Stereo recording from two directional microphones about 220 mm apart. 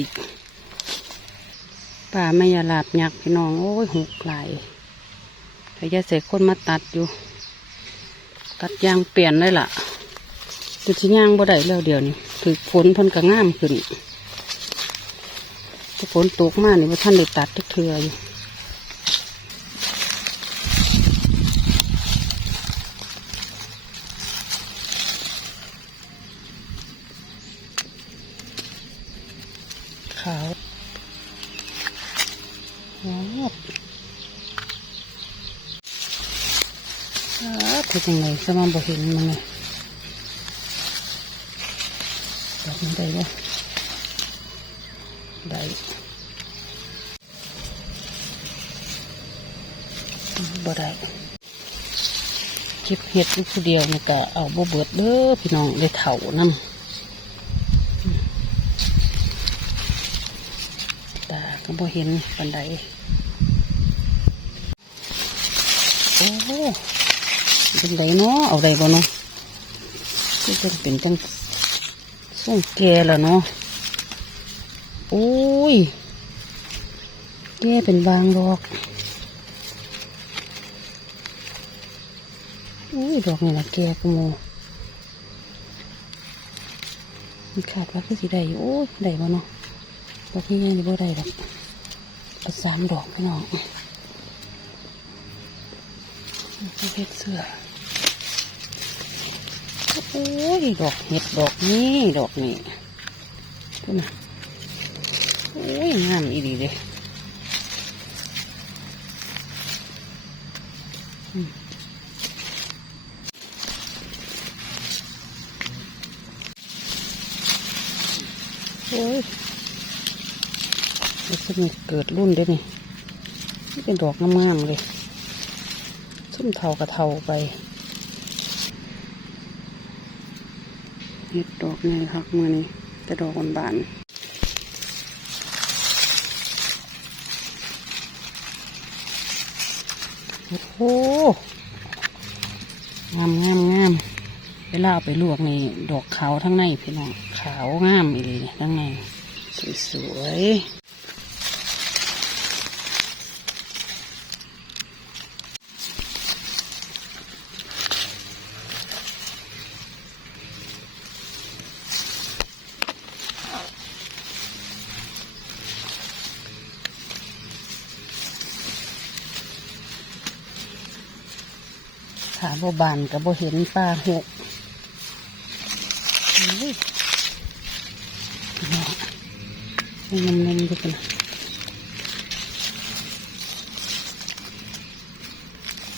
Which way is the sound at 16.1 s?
15° left (ahead or behind).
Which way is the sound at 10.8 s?
20° left (ahead or behind).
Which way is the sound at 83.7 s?
15° left (ahead or behind).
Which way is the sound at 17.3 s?
25° left (ahead or behind).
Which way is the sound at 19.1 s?
5° right (ahead or behind).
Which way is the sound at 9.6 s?
Centre (ahead or behind).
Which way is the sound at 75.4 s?
15° left (ahead or behind).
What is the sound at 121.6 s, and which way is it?
Speech, 20° left (ahead or behind).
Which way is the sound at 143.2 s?
20° left (ahead or behind).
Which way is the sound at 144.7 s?
20° left (ahead or behind).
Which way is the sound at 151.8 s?
Centre (ahead or behind).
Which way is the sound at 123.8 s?
15° left (ahead or behind).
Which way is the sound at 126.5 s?
10° left (ahead or behind).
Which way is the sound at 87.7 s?
15° left (ahead or behind).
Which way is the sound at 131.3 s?
10° left (ahead or behind).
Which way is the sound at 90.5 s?
15° left (ahead or behind).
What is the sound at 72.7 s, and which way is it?
Speech, 10° left (ahead or behind).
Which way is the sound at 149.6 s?
Centre (ahead or behind).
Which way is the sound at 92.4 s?
20° left (ahead or behind).